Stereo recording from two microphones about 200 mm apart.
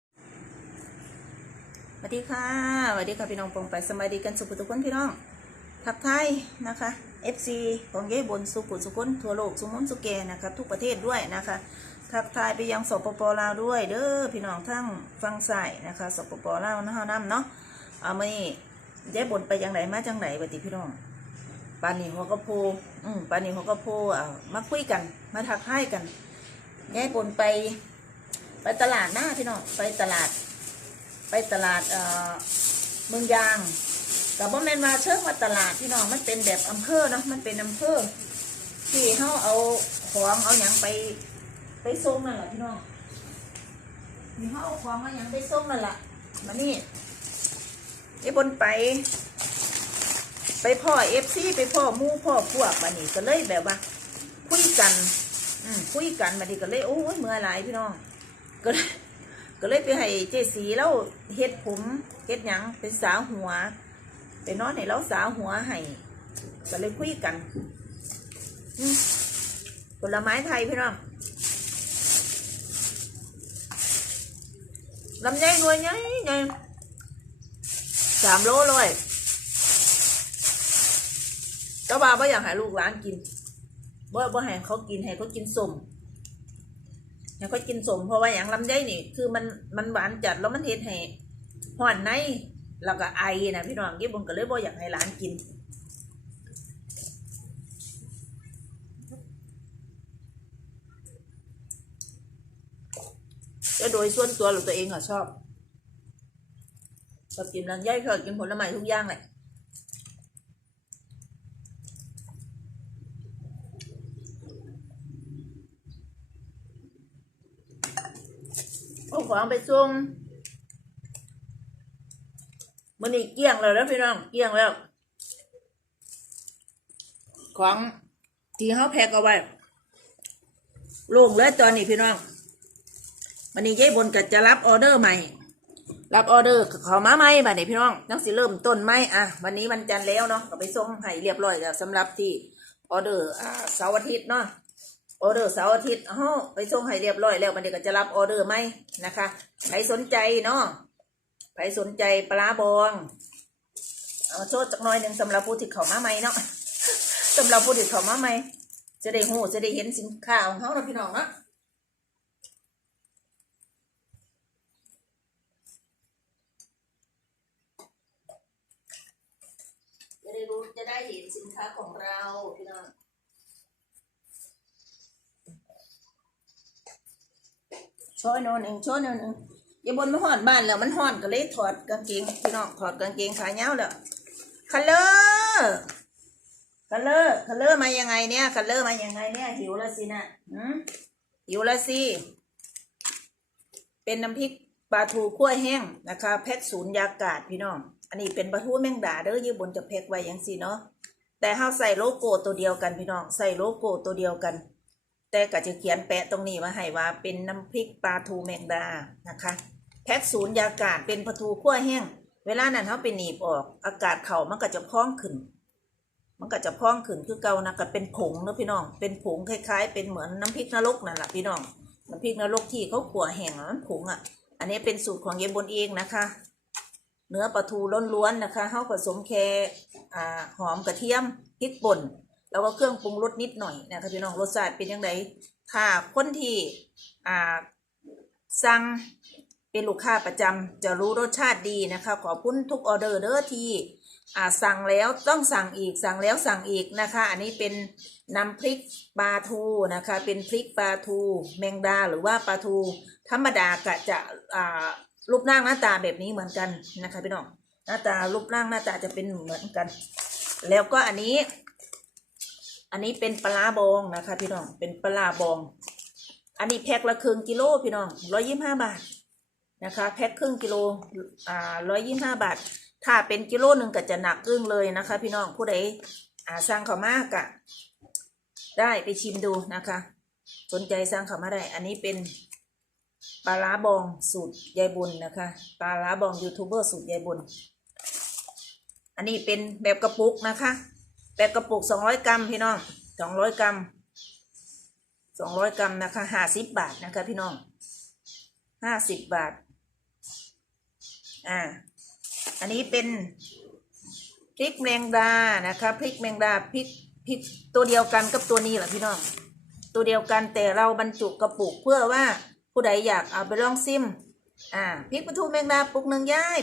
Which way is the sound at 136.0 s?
30° right (ahead or behind).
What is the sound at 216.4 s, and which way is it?
A woman's voice, centre (ahead or behind).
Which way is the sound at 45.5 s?
10° right (ahead or behind).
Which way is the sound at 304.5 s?
Centre (ahead or behind).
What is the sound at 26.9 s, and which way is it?
Speech, centre (ahead or behind).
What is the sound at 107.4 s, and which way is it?
Speech, 5° right (ahead or behind).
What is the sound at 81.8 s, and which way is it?
A woman's voice, centre (ahead or behind).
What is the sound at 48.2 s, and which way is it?
A woman's voice, centre (ahead or behind).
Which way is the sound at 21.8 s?
5° right (ahead or behind).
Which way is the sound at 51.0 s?
5° right (ahead or behind).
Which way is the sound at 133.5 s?
50° right (ahead or behind).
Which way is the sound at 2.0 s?
Centre (ahead or behind).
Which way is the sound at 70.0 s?
5° right (ahead or behind).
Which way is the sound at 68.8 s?
20° left (ahead or behind).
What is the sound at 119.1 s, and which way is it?
Speech, 10° right (ahead or behind).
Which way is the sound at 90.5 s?
5° right (ahead or behind).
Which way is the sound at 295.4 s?
Centre (ahead or behind).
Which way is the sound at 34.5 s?
Centre (ahead or behind).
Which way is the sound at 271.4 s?
5° left (ahead or behind).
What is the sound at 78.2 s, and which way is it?
A woman's voice, centre (ahead or behind).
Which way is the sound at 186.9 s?
5° right (ahead or behind).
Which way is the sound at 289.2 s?
5° right (ahead or behind).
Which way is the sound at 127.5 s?
30° right (ahead or behind).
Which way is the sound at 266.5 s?
5° left (ahead or behind).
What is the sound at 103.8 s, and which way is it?
A woman's voice, centre (ahead or behind).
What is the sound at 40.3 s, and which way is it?
Speech, 5° right (ahead or behind).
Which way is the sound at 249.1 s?
Centre (ahead or behind).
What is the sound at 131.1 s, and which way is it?
Speech, 55° right (ahead or behind).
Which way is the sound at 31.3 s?
Centre (ahead or behind).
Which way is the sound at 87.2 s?
10° right (ahead or behind).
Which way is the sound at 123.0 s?
10° right (ahead or behind).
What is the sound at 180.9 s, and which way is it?
A woman's voice, 5° right (ahead or behind).